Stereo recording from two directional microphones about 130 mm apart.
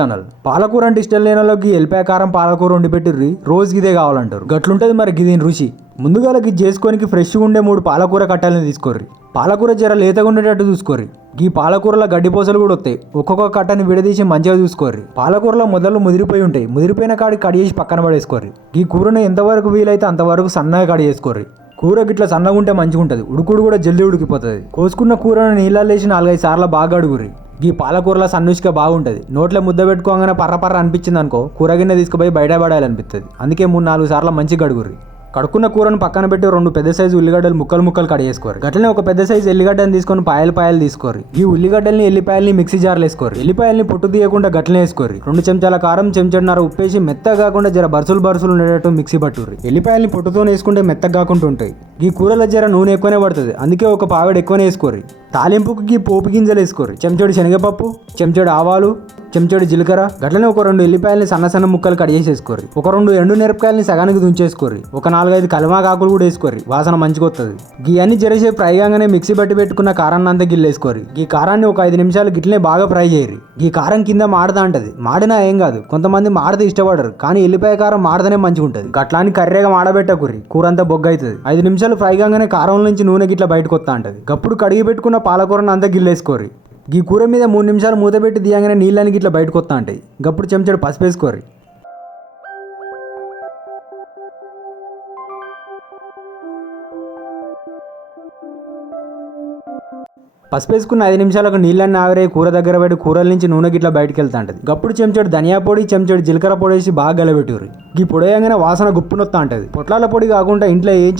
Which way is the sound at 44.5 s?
35° right (ahead or behind).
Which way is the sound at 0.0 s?
35° right (ahead or behind).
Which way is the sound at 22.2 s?
35° right (ahead or behind).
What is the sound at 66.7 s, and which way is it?
Speech, 35° right (ahead or behind).